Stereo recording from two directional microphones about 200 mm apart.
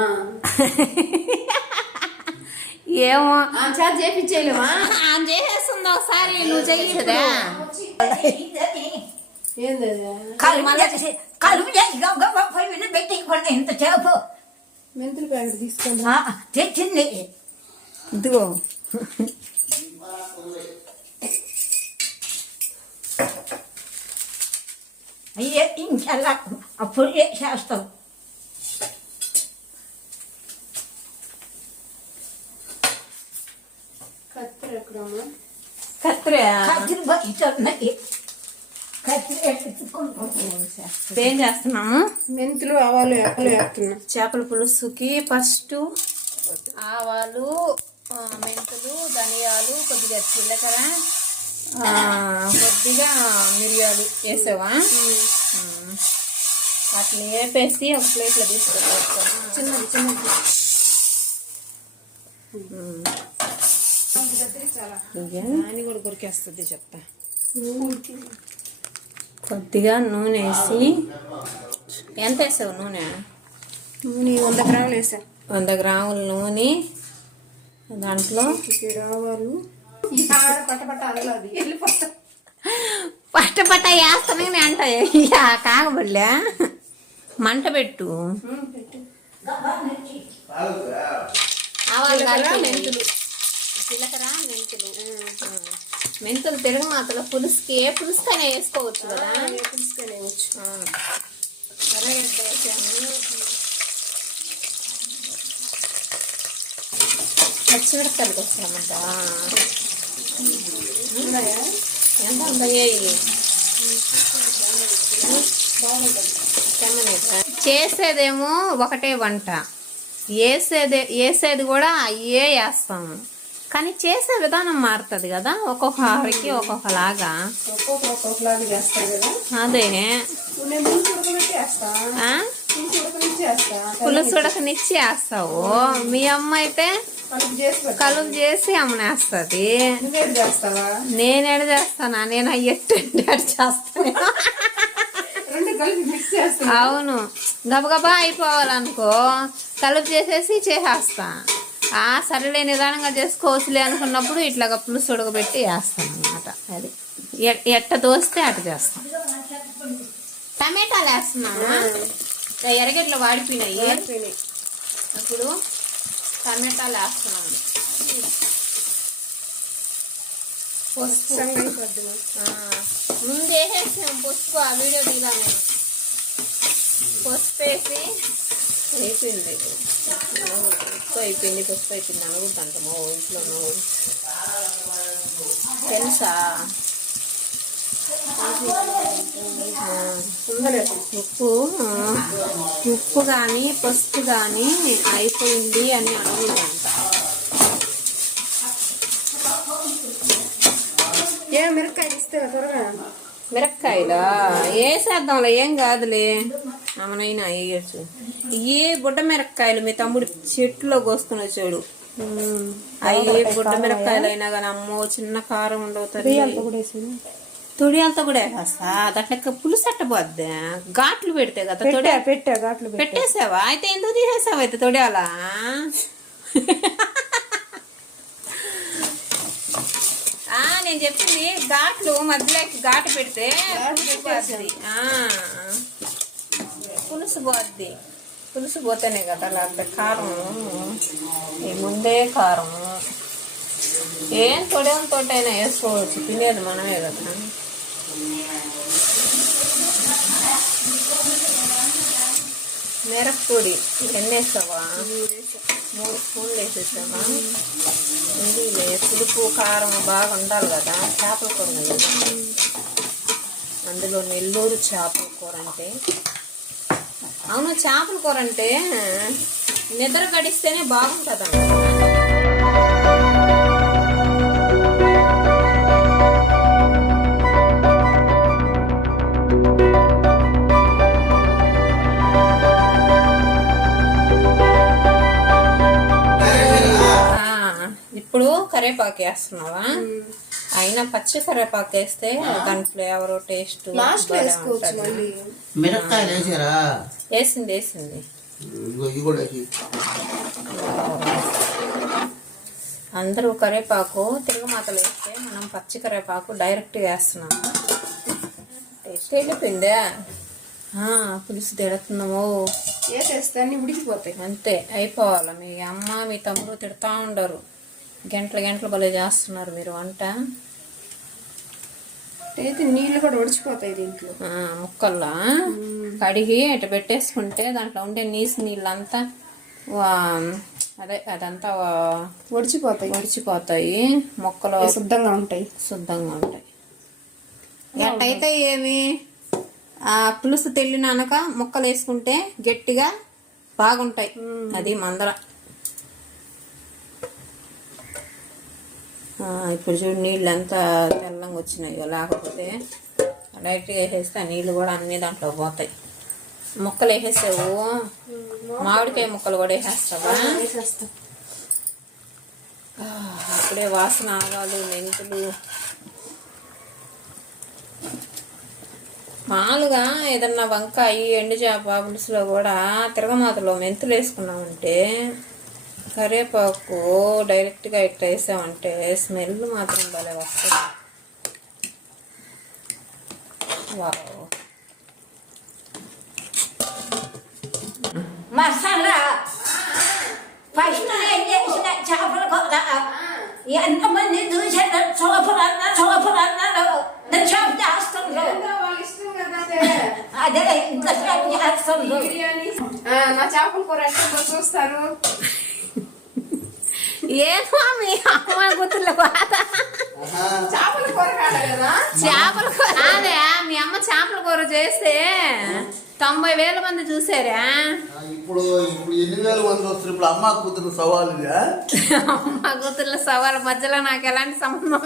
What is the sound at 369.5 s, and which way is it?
A woman's voice, 25° right (ahead or behind).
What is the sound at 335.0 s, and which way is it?
A woman's voice, 30° right (ahead or behind).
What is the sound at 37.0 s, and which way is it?
A woman's voice, 20° left (ahead or behind).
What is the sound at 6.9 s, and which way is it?
A woman's voice, 5° left (ahead or behind).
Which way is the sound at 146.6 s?
5° left (ahead or behind).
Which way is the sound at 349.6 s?
15° right (ahead or behind).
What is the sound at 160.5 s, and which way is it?
Speech, 15° right (ahead or behind).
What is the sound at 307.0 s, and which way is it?
Speech, 15° right (ahead or behind).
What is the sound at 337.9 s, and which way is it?
A woman's voice, 15° right (ahead or behind).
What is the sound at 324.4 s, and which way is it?
Speech, 25° right (ahead or behind).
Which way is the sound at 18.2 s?
10° left (ahead or behind).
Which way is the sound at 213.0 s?
10° right (ahead or behind).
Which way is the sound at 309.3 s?
15° right (ahead or behind).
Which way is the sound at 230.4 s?
10° right (ahead or behind).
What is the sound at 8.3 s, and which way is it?
Speech, 15° left (ahead or behind).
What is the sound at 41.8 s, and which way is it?
Speech, 15° left (ahead or behind).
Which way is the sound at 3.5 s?
15° right (ahead or behind).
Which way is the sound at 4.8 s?
25° left (ahead or behind).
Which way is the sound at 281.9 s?
Centre (ahead or behind).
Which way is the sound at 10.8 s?
10° right (ahead or behind).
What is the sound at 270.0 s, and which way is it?
A woman's voice, 20° right (ahead or behind).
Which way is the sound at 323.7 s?
60° right (ahead or behind).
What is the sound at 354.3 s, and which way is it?
A woman's voice, 25° right (ahead or behind).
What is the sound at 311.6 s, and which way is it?
Speech, 15° right (ahead or behind).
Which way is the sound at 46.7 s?
20° right (ahead or behind).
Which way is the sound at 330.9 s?
20° right (ahead or behind).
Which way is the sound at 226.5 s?
5° right (ahead or behind).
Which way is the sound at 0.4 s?
10° left (ahead or behind).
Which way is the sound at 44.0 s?
15° right (ahead or behind).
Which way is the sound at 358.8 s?
25° right (ahead or behind).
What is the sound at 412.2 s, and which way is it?
A woman's voice, centre (ahead or behind).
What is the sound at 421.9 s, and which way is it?
A woman's voice, centre (ahead or behind).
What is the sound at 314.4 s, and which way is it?
Speech, 20° right (ahead or behind).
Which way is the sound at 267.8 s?
15° right (ahead or behind).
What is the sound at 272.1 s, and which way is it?
Music, centre (ahead or behind).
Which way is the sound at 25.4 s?
Centre (ahead or behind).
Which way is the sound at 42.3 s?
55° right (ahead or behind).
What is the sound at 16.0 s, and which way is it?
A woman's voice, 5° right (ahead or behind).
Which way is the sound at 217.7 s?
10° right (ahead or behind).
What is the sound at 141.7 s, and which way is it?
Speech, centre (ahead or behind).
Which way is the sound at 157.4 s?
10° right (ahead or behind).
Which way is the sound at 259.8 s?
15° right (ahead or behind).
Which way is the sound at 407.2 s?
10° right (ahead or behind).